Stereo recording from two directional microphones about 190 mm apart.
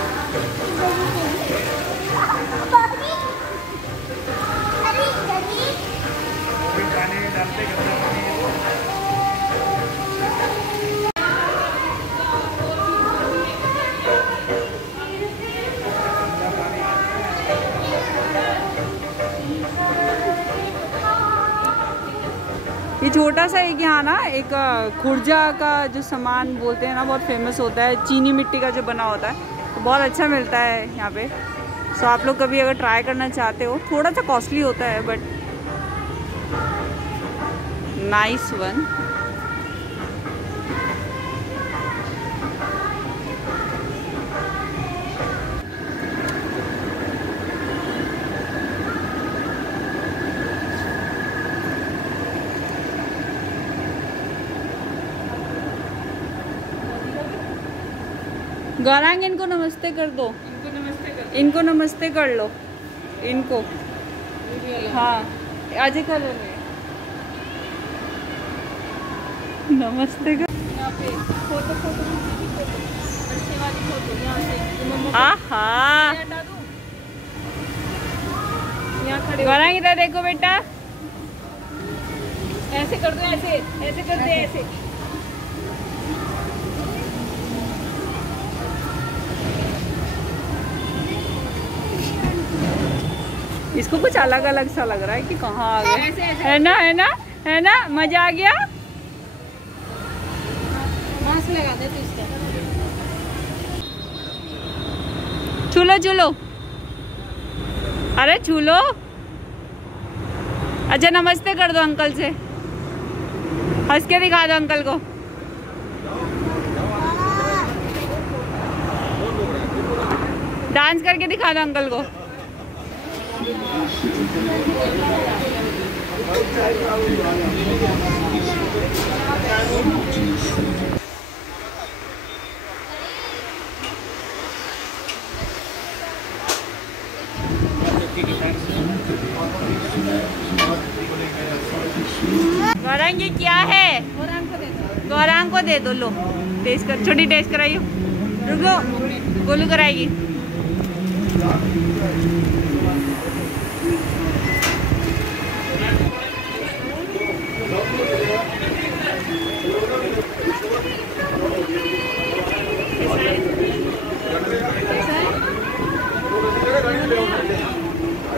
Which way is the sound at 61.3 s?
15° right (ahead or behind).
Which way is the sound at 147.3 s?
5° right (ahead or behind).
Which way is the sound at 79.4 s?
5° right (ahead or behind).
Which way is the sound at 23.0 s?
15° right (ahead or behind).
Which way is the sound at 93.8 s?
10° right (ahead or behind).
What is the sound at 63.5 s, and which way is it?
Speech, 20° right (ahead or behind).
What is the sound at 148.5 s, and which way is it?
Speech, 10° right (ahead or behind).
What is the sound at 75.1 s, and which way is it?
Speech, 10° right (ahead or behind).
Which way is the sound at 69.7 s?
10° right (ahead or behind).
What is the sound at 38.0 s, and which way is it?
Speech, centre (ahead or behind).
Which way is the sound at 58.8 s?
20° right (ahead or behind).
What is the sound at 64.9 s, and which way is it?
Speech, 15° right (ahead or behind).